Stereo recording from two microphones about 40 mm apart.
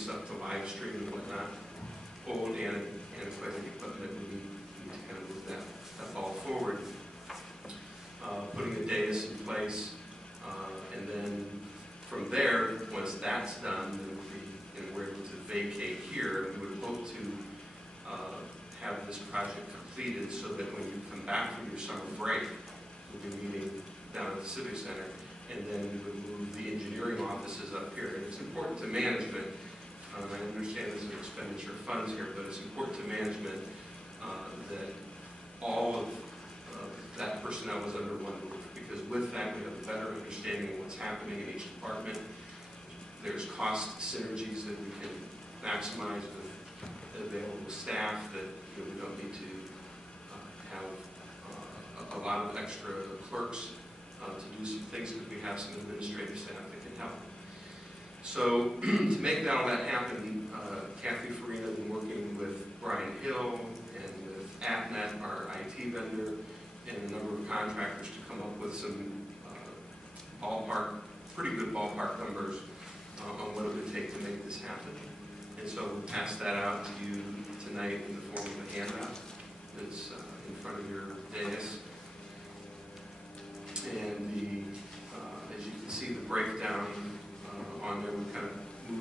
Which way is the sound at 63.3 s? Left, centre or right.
Centre.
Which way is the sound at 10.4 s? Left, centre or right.
Centre.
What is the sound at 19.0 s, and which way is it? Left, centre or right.
A man's voice, centre.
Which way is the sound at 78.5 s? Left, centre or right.
Centre.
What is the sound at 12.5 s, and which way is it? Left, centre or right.
Speech, centre.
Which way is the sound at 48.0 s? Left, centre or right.
Centre.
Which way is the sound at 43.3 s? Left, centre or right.
Centre.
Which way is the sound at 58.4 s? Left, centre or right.
Centre.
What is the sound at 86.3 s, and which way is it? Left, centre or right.
A man's voice, right.